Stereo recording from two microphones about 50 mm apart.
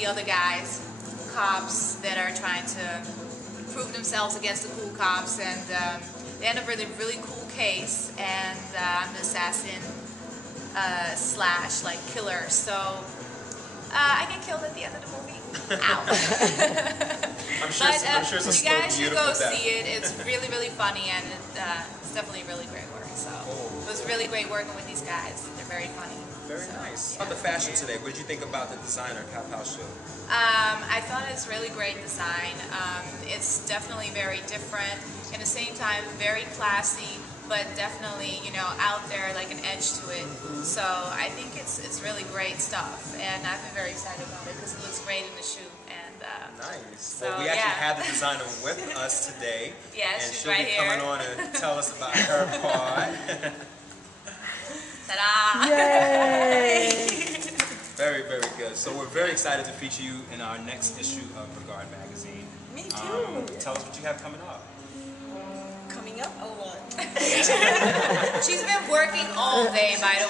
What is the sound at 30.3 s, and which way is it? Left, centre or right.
A woman's voice, centre.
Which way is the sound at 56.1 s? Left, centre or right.
Centre.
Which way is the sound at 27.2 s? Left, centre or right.
Centre.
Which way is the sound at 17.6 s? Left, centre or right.
Centre.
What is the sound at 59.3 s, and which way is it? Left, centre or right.
Speech, centre.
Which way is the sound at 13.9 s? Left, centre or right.
Centre.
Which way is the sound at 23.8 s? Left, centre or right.
Centre.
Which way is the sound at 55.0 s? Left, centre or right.
Centre.